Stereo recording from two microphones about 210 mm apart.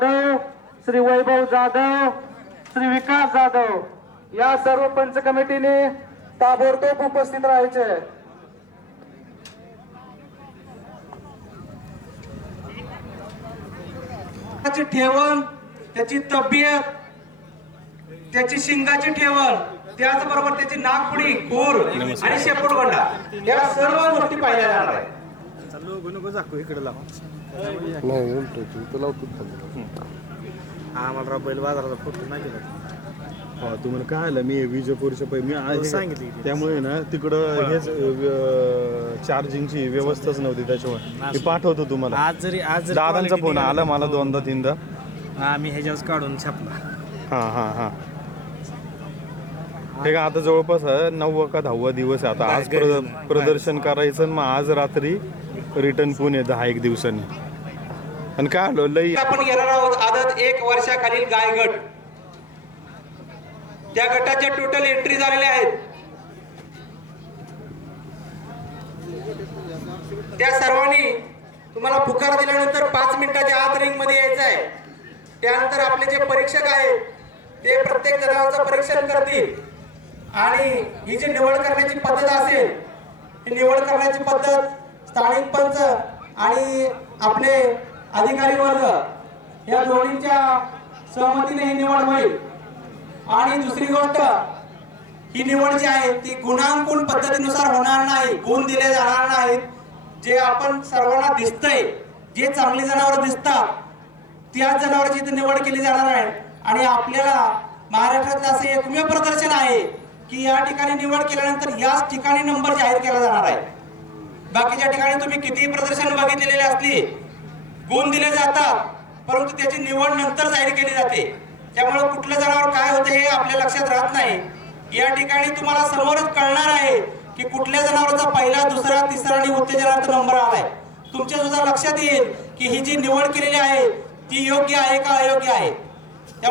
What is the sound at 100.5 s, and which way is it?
A man's voice, 15° right (ahead or behind).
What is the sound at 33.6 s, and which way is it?
Speech, 15° right (ahead or behind).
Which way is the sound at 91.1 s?
10° right (ahead or behind).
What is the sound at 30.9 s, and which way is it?
Speech, 15° right (ahead or behind).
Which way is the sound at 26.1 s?
15° right (ahead or behind).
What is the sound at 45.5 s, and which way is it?
Speech, 10° right (ahead or behind).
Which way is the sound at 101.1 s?
5° right (ahead or behind).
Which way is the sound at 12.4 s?
10° right (ahead or behind).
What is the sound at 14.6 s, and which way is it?
A man's voice, 5° right (ahead or behind).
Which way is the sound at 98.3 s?
15° right (ahead or behind).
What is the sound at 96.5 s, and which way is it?
A man's voice, 20° right (ahead or behind).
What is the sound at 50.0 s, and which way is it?
Speech, 10° right (ahead or behind).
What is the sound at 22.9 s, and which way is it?
A man's voice, 10° right (ahead or behind).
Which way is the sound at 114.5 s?
5° right (ahead or behind).